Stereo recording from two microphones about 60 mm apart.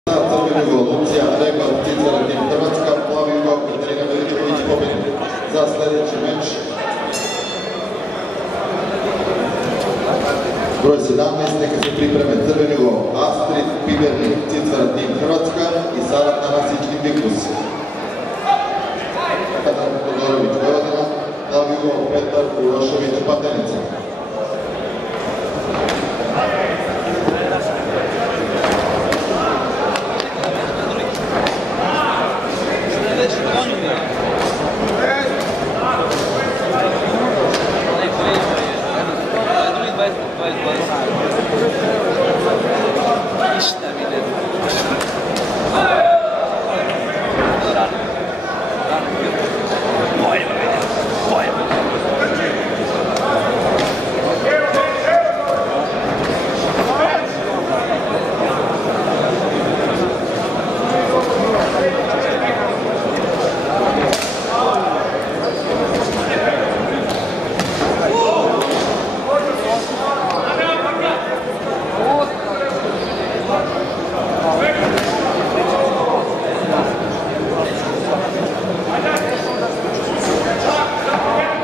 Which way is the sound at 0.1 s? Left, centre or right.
Centre.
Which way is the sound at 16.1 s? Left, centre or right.
Centre.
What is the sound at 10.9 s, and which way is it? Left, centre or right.
Speech, centre.